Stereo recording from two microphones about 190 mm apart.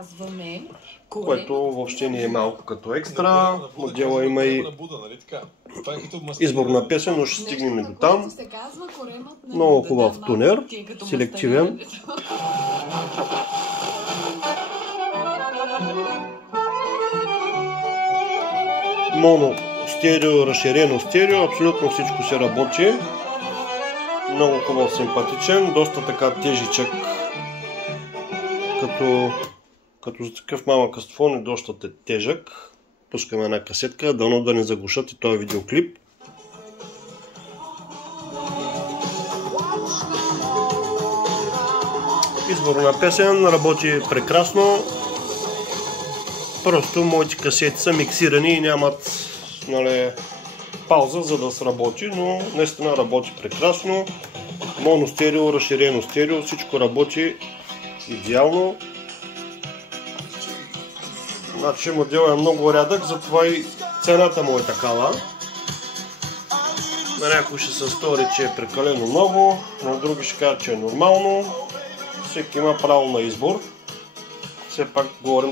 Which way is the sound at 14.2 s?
10° right (ahead or behind).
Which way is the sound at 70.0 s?
10° right (ahead or behind).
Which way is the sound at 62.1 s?
10° right (ahead or behind).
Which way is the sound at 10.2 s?
10° left (ahead or behind).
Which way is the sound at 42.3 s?
50° right (ahead or behind).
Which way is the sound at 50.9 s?
5° right (ahead or behind).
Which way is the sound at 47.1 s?
5° right (ahead or behind).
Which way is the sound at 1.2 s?
5° right (ahead or behind).